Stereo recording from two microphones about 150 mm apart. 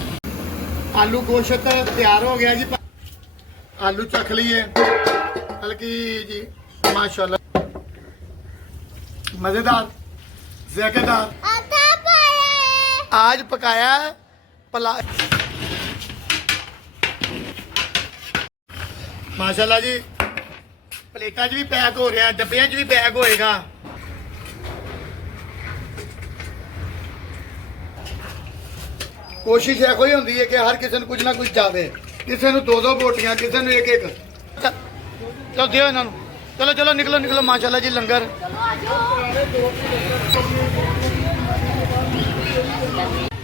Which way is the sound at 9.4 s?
10° right (ahead or behind).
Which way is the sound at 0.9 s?
90° right.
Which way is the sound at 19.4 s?
20° right (ahead or behind).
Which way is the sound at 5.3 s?
5° right (ahead or behind).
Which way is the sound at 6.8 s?
Centre (ahead or behind).